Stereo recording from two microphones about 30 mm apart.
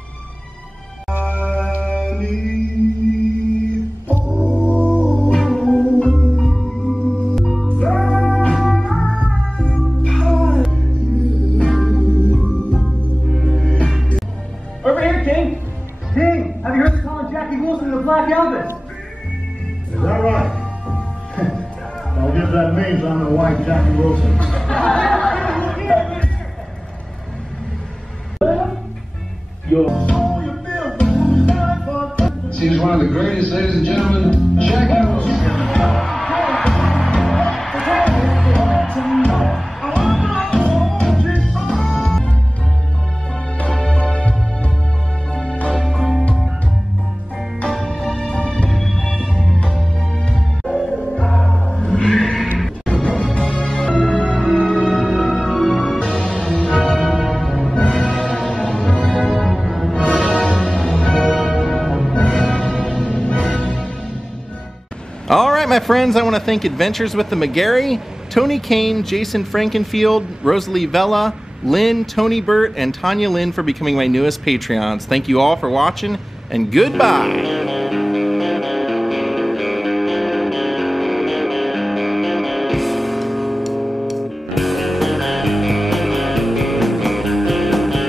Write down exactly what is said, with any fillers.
King, have you heard the calling Jackie Wilson the Black Elvis? Is that right? Well, I guess that means I'm the white Jackie Wilson. She's one of the greatest, ladies and gentlemen, Jackie Wilson. All right, my friends, I want to thank Adventures with the McGarry, Tony Kane, Jason Frankenfield, Rosalie Vella, Lynn, Tony Burt, and Tanya Lynn for becoming my newest Patreons. Thank you all for watching, and goodbye.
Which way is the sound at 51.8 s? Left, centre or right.
Left.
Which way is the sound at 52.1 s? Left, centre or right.
Centre.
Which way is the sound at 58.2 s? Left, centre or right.
Left.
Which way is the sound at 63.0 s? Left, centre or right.
Left.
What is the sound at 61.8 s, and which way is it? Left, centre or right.
Music, centre.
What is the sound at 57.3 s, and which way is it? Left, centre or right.
Music, centre.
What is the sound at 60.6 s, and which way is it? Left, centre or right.
Music, centre.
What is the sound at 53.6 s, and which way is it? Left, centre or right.
Music, left.